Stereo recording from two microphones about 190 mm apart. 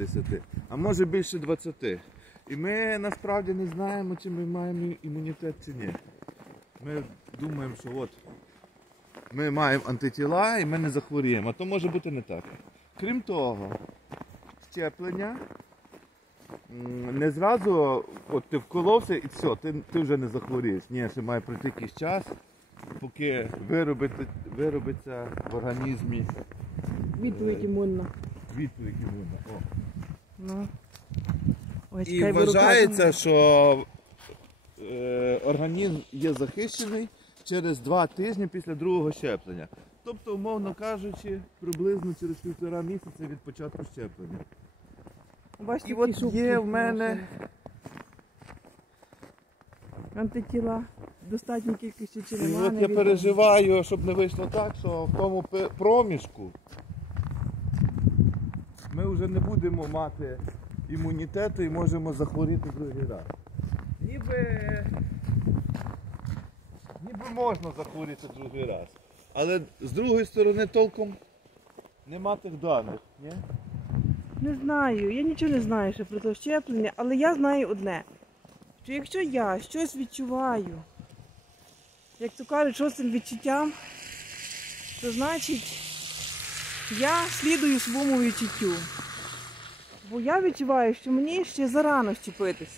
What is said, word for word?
десяти, а може більше двадцяти. І ми насправді не знаємо, чи ми маємо імунітет чи ні. Ми думаємо, що от ми маємо антитіла і ми не захворіємо, а то може бути не так. Крім того, щеплення не зразу, от ти вколовся і все, ти, ти вже не захворієш. Ні, ще має пройти якийсь час, поки виробиться, виробиться в організмі відповідь імунна. Відповідь імунна. О. Ну. Ось, і вважається, що е, організм є захищений через два тижні після другого щеплення. Тобто, умовно кажучи, приблизно через півтора місяця від початку щеплення. Бачите, і от є в мене антитіла, достатньо кількості чи немає. От я переживаю, щоб не вийшло так, що в тому проміжку ми вже не будемо мати імунітету і можемо захворіти другий раз. Ніби, ніби можна захворіти другий раз. Але з другої сторони толком нема тих даних, ні? Не знаю, я нічого не знаю ще про це щеплення, але я знаю одне, що якщо я щось відчуваю, як то кажуть, що з цим відчуттям, то значить я слідую своєму відчуттю. Бо я відчуваю, що мені ще зарано щепитися.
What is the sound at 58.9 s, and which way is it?
Speech, 10° left (ahead or behind).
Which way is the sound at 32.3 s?
65° left (ahead or behind).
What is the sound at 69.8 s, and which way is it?
Speech, 60° right (ahead or behind).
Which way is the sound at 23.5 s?
10° left (ahead or behind).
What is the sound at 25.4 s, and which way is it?
Speech, 25° left (ahead or behind).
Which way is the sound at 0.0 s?
15° left (ahead or behind).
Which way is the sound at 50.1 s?
10° right (ahead or behind).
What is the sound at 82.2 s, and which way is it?
Speech, centre (ahead or behind).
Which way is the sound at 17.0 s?
15° left (ahead or behind).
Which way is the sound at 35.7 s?
25° left (ahead or behind).